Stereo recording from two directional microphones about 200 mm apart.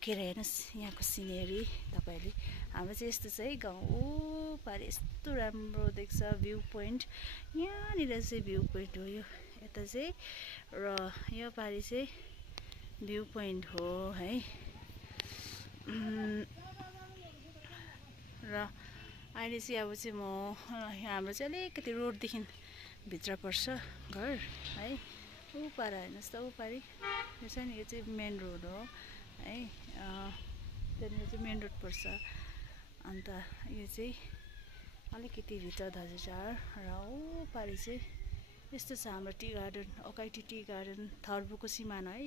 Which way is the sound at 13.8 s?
20° left (ahead or behind).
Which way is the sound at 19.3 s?
Centre (ahead or behind).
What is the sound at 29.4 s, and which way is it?
Speech, 10° left (ahead or behind).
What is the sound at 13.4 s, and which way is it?
A woman's voice, 5° left (ahead or behind).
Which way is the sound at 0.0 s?
5° left (ahead or behind).